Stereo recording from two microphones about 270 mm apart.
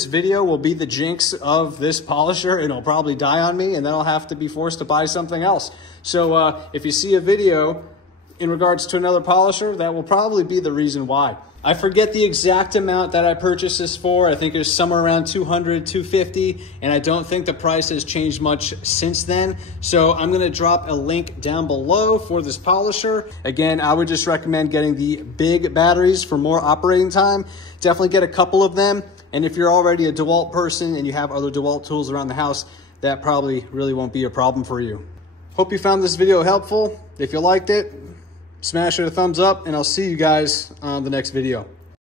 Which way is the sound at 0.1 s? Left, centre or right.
Centre.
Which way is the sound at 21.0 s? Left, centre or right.
Left.